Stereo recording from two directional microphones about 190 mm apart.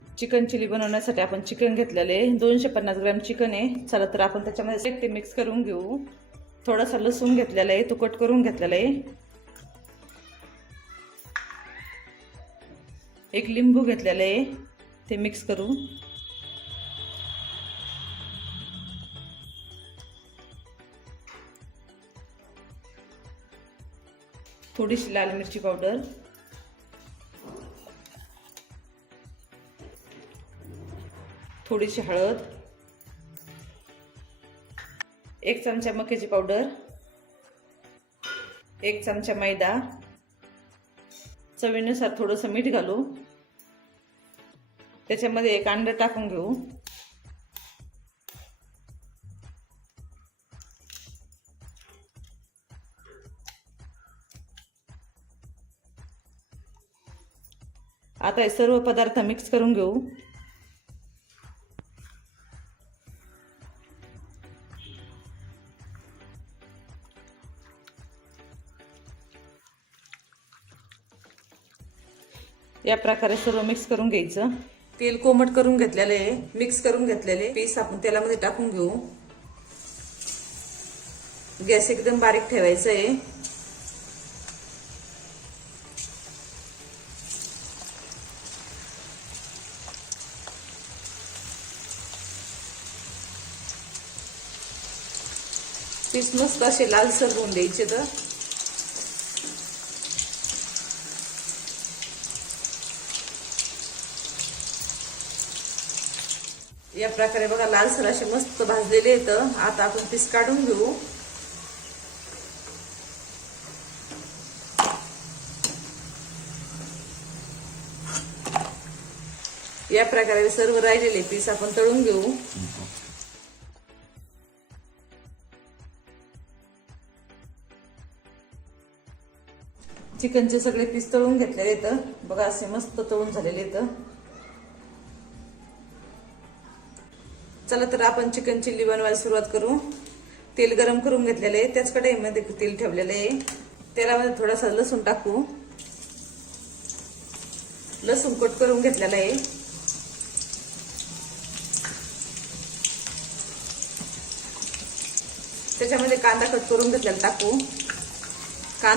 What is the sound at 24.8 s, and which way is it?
A woman's voice, 45° right (ahead or behind).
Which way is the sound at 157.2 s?
60° right (ahead or behind).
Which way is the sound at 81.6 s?
60° right (ahead or behind).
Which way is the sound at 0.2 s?
30° right (ahead or behind).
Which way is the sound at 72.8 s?
25° right (ahead or behind).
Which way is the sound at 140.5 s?
60° right (ahead or behind).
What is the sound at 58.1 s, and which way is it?
A woman's voice, 35° right (ahead or behind).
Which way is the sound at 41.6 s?
40° right (ahead or behind).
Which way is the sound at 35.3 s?
45° right (ahead or behind).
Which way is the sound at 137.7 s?
65° right (ahead or behind).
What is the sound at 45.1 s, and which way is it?
A woman's voice, 40° right (ahead or behind).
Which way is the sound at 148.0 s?
55° right (ahead or behind).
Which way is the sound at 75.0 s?
60° right (ahead or behind).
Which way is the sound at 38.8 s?
45° right (ahead or behind).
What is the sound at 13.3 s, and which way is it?
A woman's voice, 40° right (ahead or behind).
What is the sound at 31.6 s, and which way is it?
Speech, 40° right (ahead or behind).